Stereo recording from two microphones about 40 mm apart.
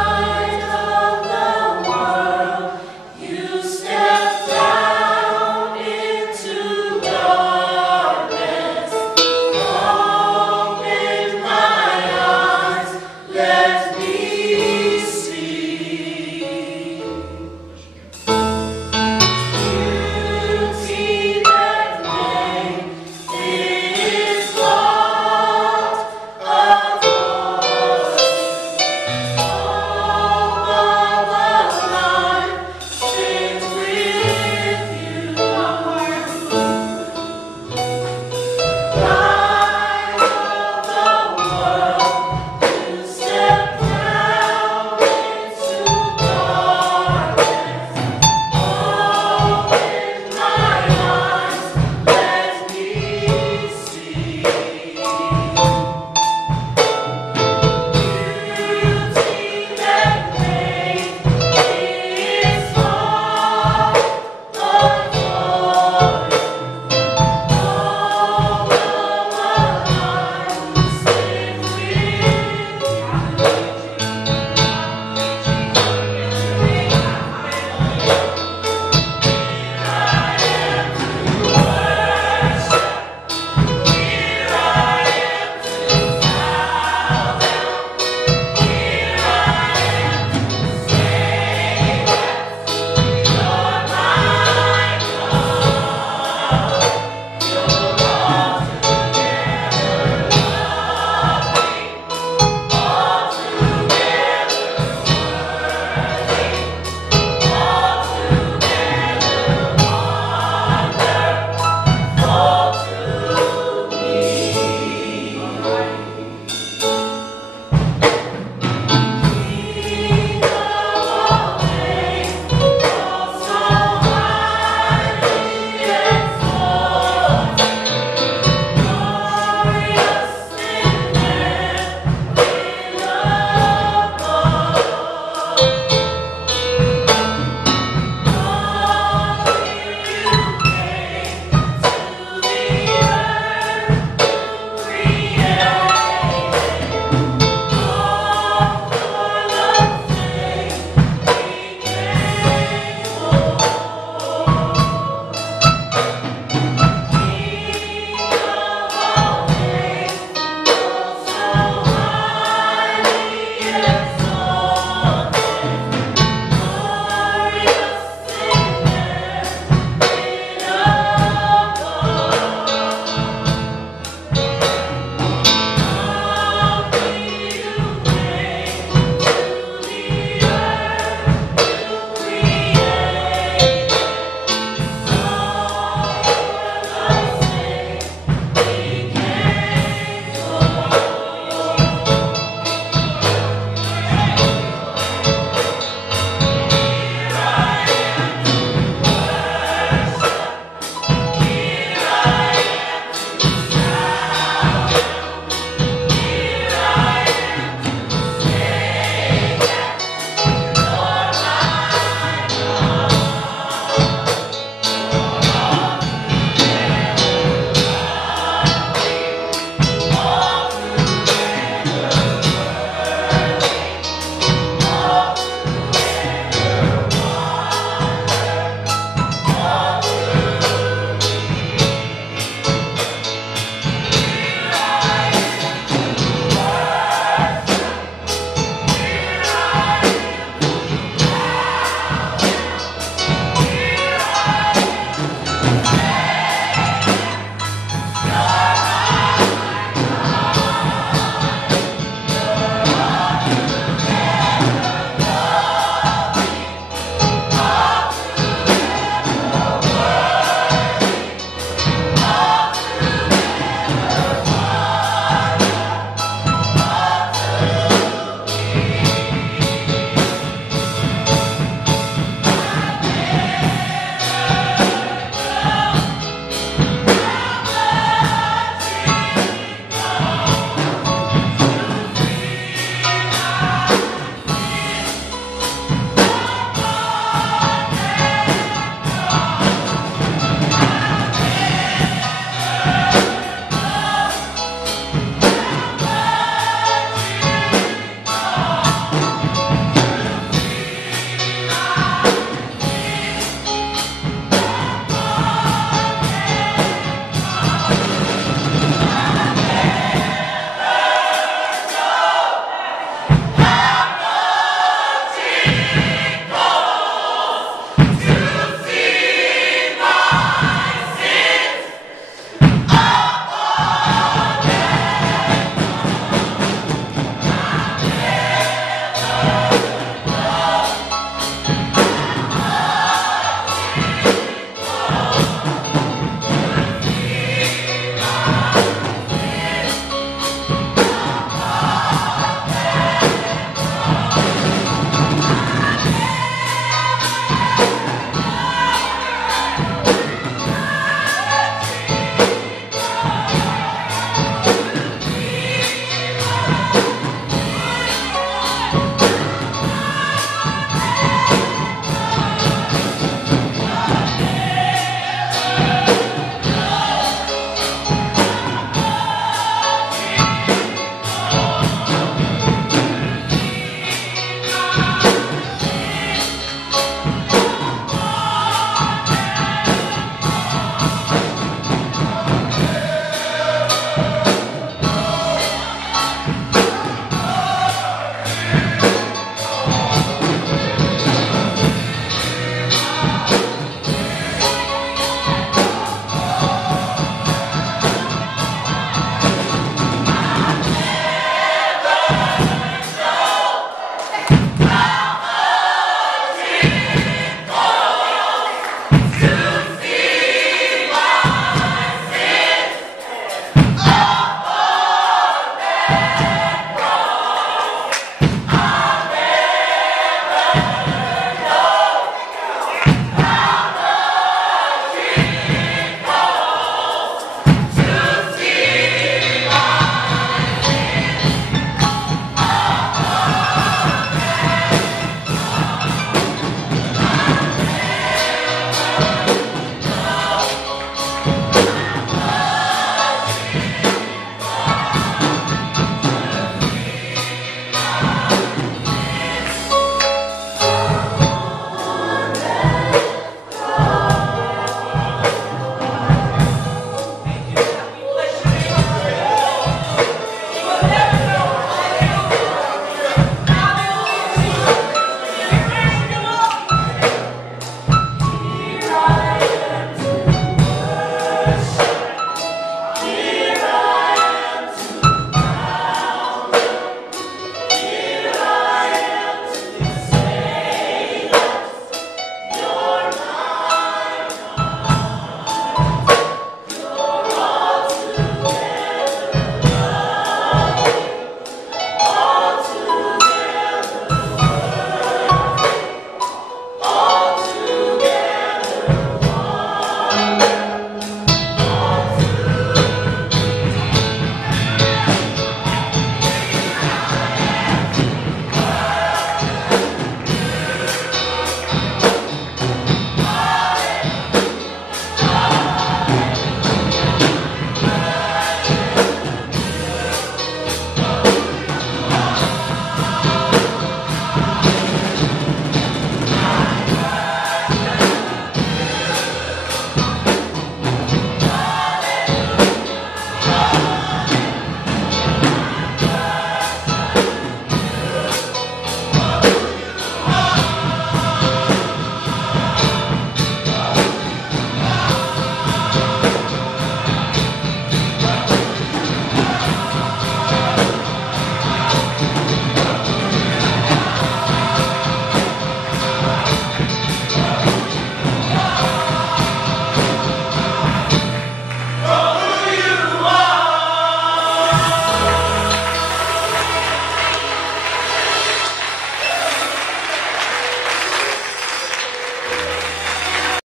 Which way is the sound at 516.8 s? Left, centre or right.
Left.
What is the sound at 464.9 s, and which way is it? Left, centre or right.
Music, left.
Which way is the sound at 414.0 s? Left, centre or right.
Centre.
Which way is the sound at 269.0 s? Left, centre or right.
Left.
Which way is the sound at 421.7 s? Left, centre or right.
Right.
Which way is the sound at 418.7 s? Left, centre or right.
Right.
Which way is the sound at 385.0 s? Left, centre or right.
Left.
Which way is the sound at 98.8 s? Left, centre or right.
Left.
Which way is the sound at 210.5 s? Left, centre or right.
Centre.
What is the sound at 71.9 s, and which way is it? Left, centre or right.
Music, left.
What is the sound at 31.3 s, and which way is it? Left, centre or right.
Music, centre.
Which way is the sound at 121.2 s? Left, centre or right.
Left.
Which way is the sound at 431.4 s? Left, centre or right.
Left.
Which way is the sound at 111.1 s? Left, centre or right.
Centre.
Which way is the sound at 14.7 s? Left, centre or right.
Centre.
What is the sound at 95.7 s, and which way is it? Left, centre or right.
Music, left.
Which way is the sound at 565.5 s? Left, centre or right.
Left.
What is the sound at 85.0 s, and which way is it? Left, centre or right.
Choir, left.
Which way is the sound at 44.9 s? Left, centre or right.
Left.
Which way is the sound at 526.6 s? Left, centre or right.
Centre.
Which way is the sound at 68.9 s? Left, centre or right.
Centre.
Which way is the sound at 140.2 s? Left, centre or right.
Left.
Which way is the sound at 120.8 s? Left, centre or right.
Left.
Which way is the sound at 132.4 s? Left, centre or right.
Left.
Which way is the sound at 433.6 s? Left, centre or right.
Left.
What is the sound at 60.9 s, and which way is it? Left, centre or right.
Music, left.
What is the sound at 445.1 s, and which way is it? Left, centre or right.
Music, left.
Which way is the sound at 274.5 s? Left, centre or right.
Left.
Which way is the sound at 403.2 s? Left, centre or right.
Centre.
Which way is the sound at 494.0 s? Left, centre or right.
Left.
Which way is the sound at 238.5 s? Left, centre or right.
Centre.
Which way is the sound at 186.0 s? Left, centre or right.
Left.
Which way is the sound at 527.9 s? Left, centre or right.
Left.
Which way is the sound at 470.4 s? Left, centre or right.
Left.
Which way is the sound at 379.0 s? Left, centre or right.
Left.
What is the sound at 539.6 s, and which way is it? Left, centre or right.
Music, left.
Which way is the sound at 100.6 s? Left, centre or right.
Centre.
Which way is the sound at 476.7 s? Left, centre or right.
Left.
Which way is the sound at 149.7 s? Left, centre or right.
Left.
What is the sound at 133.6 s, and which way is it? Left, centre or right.
Music, centre.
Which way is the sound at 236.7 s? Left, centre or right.
Centre.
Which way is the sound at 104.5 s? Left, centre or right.
Left.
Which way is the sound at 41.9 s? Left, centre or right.
Left.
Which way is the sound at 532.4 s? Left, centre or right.
Left.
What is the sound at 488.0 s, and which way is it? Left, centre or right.
Choir, left.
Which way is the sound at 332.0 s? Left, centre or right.
Left.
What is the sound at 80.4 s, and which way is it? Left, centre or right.
Music, left.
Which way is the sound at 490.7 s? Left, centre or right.
Left.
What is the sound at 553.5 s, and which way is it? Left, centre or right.
Music, left.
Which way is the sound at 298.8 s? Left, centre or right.
Left.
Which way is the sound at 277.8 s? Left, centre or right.
Centre.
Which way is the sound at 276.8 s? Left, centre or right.
Left.